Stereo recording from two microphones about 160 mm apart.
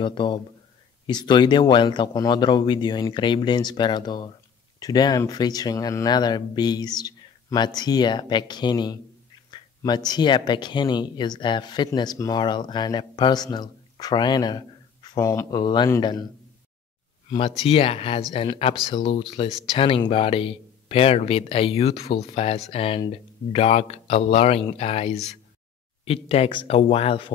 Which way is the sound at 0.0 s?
30° left (ahead or behind).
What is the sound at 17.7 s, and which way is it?
Speech, 35° left (ahead or behind).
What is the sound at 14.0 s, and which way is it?
Speech, 25° left (ahead or behind).